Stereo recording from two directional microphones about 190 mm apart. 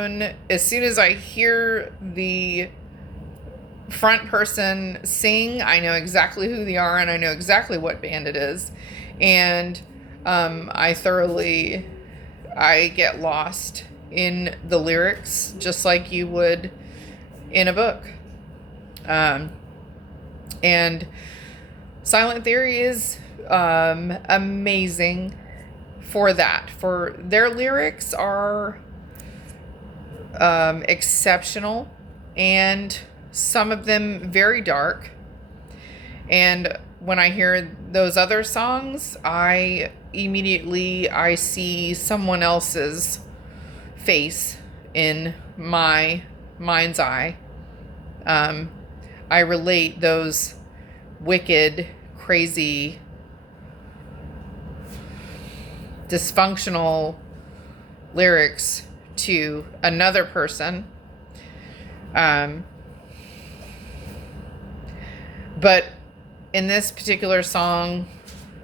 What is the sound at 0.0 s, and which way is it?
A woman's voice, 25° left (ahead or behind).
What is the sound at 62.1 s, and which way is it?
A woman's voice, 20° left (ahead or behind).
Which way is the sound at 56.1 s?
25° left (ahead or behind).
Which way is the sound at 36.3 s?
25° left (ahead or behind).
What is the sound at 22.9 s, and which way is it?
Speech, 25° left (ahead or behind).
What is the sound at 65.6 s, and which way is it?
A woman's voice, 20° left (ahead or behind).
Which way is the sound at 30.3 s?
25° left (ahead or behind).